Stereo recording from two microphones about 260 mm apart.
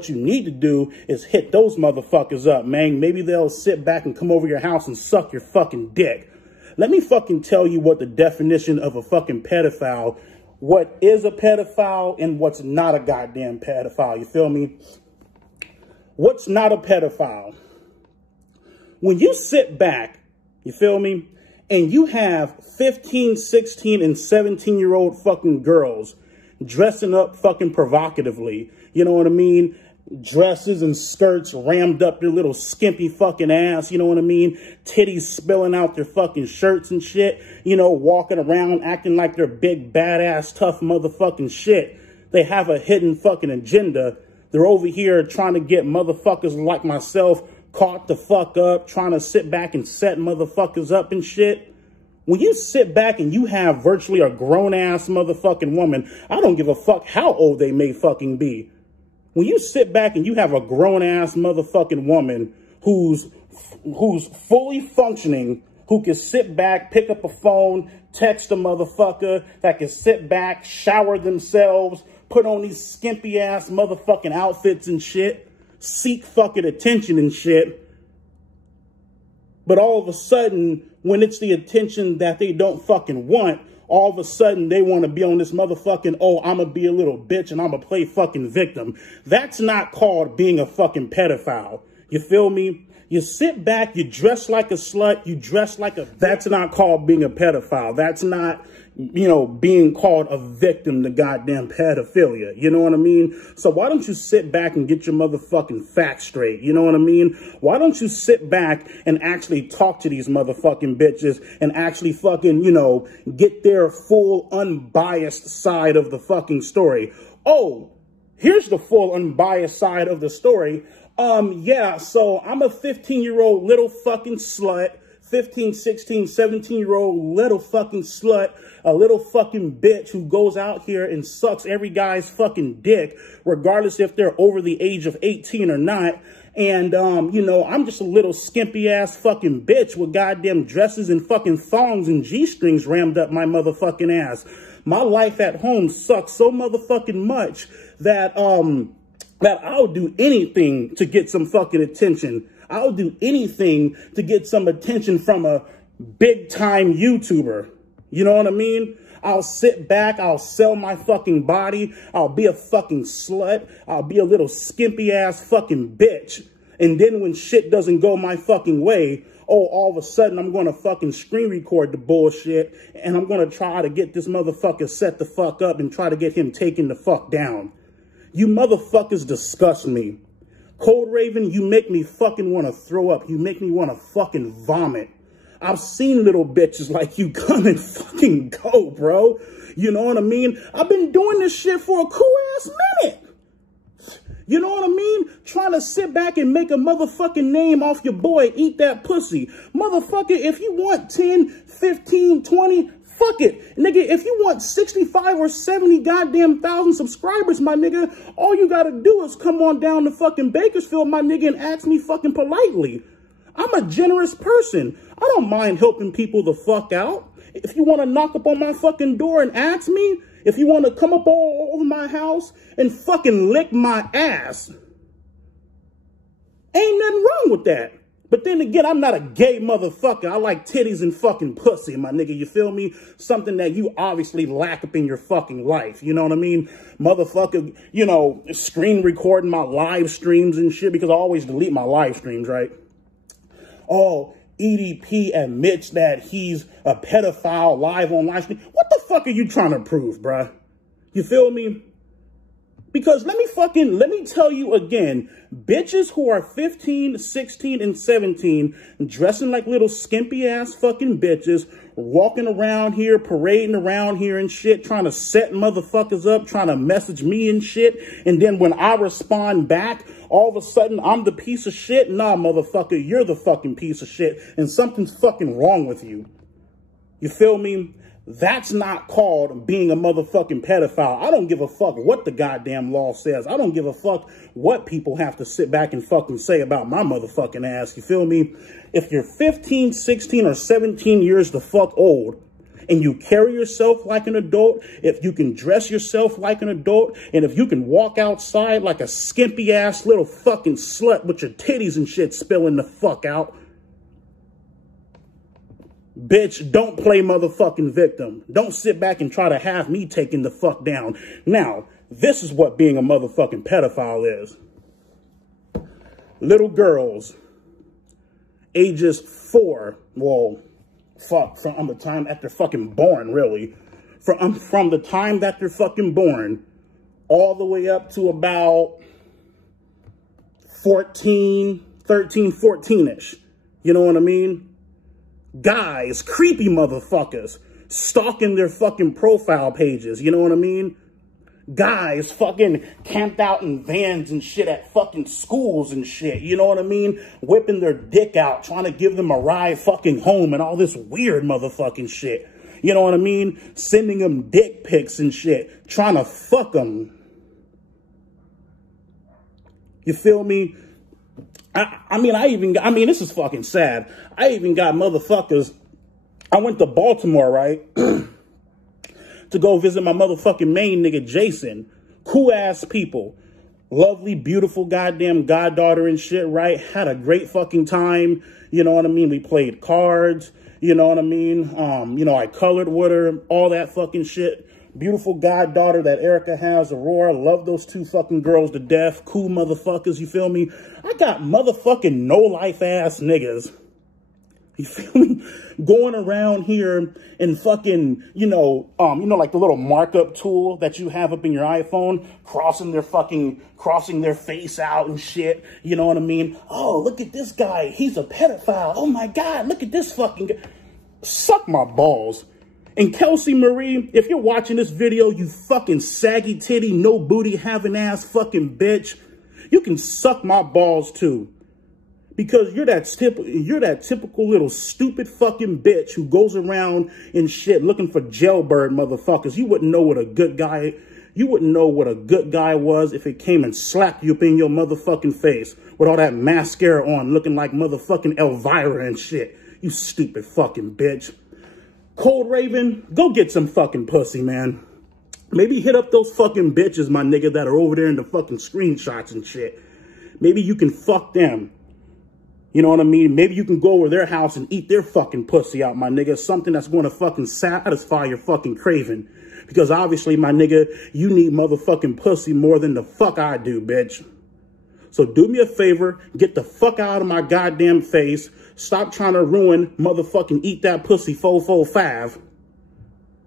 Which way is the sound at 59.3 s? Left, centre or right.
Centre.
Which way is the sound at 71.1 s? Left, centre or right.
Centre.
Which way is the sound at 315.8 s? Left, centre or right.
Centre.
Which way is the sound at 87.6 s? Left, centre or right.
Centre.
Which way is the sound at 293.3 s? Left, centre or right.
Centre.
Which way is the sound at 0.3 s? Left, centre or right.
Centre.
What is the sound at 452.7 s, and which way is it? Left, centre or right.
A man's voice, centre.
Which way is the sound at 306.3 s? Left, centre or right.
Centre.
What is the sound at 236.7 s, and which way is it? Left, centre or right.
A woman's voice, centre.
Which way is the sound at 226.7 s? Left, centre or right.
Centre.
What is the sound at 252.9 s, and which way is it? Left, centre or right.
A woman's voice, centre.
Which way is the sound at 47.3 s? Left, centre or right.
Centre.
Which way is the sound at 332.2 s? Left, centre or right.
Centre.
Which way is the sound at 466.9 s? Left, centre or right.
Centre.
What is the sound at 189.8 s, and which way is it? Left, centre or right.
A man's voice, centre.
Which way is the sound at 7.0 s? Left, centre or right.
Centre.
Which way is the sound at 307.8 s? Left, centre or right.
Centre.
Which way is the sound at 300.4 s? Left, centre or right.
Centre.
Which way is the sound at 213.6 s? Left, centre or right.
Centre.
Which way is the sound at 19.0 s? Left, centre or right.
Centre.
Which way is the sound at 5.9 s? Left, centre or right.
Centre.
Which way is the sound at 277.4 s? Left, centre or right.
Centre.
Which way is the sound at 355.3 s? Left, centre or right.
Centre.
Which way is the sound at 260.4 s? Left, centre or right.
Centre.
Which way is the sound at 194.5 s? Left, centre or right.
Centre.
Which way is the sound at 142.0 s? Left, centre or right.
Centre.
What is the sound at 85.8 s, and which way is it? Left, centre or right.
Speech, centre.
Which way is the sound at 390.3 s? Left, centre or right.
Centre.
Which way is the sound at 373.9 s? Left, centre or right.
Centre.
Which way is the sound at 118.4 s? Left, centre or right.
Centre.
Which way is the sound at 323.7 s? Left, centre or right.
Centre.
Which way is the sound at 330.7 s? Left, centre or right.
Centre.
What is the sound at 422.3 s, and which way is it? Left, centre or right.
A man's voice, centre.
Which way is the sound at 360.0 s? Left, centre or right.
Centre.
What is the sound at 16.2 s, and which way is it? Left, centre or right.
A man's voice, centre.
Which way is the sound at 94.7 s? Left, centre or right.
Centre.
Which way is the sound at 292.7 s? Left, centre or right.
Centre.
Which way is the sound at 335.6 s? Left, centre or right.
Centre.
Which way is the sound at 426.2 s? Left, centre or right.
Centre.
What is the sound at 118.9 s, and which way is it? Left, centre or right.
A man's voice, centre.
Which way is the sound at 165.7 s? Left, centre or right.
Centre.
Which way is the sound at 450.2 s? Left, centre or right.
Centre.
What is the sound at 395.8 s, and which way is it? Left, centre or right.
A man's voice, centre.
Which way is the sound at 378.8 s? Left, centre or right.
Centre.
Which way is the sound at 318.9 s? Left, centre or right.
Centre.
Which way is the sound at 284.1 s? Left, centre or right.
Centre.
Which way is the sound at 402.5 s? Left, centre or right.
Centre.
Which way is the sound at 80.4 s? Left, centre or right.
Centre.